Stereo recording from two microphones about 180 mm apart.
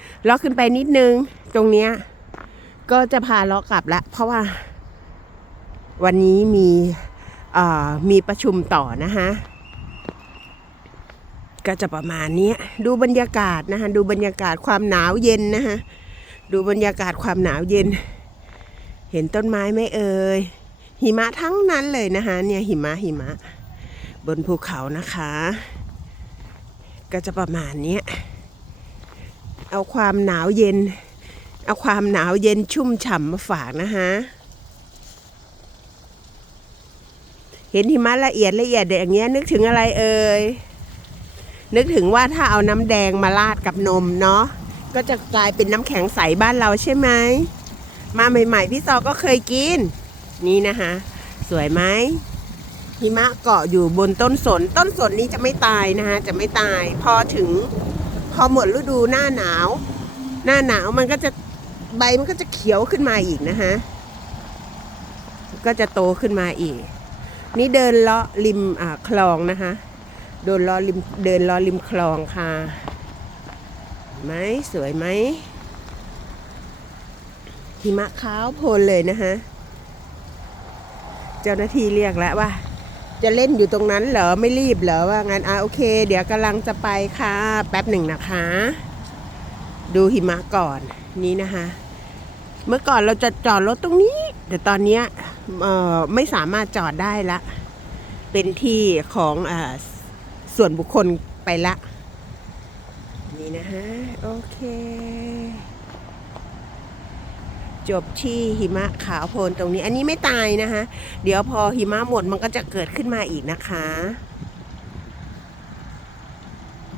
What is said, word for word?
เลาะขึ้นไปนิดนึงตรงเนี้ยก็จะพาเลาะกลับละเพราะว่าวันนี้มีอ่ามีประชุมต่อนะคะก็จะประมาณนี้ดูบรรยากาศนะคะดูบรรยากาศความหนาวเย็นนะคะดูบรรยากาศความหนาวเย็นเห็นต้นไม้ไหมเอ่ยหิมะทั้งนั้นเลยนะคะเนี่ยหิมะหิมะบนภูเขานะคะก็จะประมาณนี้เอาความหนาวเย็นเอาความหนาวเย็นชุ่มฉ่ำมาฝากนะคะเห็นหิมะละเอียดละเอียดอย่างเงี้ยนึกถึงอะไรเอ่ยนึกถึงว่าถ้าเอาน้ำแดงมาราดกับนมเนาะก็จะกลายเป็นน้ำแข็งใสบ้านเราใช่ไหมมาใหม่ๆพี่ซอก็เคยกินนี่นะคะสวยไหมหิมะเกาะอยู่บนต้นสนต้นสนนี้จะไม่ตายนะคะจะไม่ตายพอถึงพอหมดฤดูหน้าหนาวหน้าหนาวมันก็จะใบมันก็จะเขียวขึ้นมาอีกนะคะก็จะโตขึ้นมาอีกนี่เดินเลาะริมอ่าคลองนะคะเดินเลาะริมเดินเลาะริมคลองค่ะไหมสวยไหมหิมะขาวโพลนเลยนะคะเจ้าหน้าที่เรียกแล้วว่าจะเล่นอยู่ตรงนั้นเหรอไม่รีบเหรอว่างั้นอ่ะโอเคเดี๋ยวกำลังจะไปค่ะแป๊บหนึ่งนะคะดูหิมะก่อนนี่นะคะเมื่อก่อนเราจะจอดรถตรงนี้แต่ตอนนี้เอ่อไม่สามารถจอดได้ละเป็นที่ของอ่าส่วนบุคคลไปละนี่นะฮะโอเคจบที่หิมะขาวโพลนตรงนี้อันนี้ไม่ตายนะคะเดี๋ยวพอหิมะหมดมันก็จะเกิดขึ้นมาอีกนะคะ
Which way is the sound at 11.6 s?
5° right (ahead or behind).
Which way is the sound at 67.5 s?
15° right (ahead or behind).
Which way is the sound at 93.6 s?
10° right (ahead or behind).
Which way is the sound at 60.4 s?
5° right (ahead or behind).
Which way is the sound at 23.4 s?
Centre (ahead or behind).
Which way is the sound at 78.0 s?
20° right (ahead or behind).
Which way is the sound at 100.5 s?
10° right (ahead or behind).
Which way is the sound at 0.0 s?
5° right (ahead or behind).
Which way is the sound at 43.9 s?
20° right (ahead or behind).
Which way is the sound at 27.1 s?
5° right (ahead or behind).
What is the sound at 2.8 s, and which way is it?
Speech, 25° right (ahead or behind).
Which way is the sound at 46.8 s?
10° right (ahead or behind).